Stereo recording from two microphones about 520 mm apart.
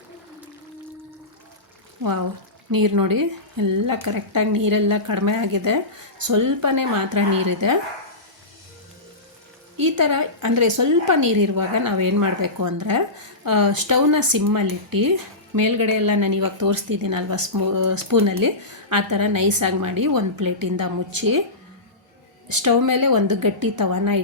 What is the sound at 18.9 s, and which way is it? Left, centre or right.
A woman's voice, right.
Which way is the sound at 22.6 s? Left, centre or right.
Right.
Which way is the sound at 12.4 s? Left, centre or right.
Right.